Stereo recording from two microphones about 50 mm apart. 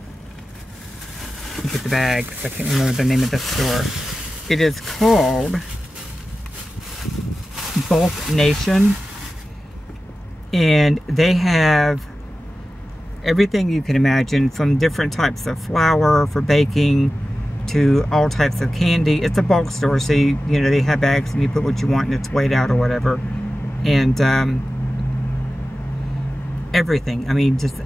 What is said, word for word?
Get the bag, because I can't remember the name of the store. It is called Bulk Nation, and they have everything you can imagine, from different types of flour for baking to all types of candy. It's a bulk store, so you, you know, they have bags and you put what you want and it's weighed out or whatever. And um, everything, I mean, just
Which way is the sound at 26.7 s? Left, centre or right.
Centre.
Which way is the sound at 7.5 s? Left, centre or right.
Centre.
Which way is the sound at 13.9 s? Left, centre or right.
Centre.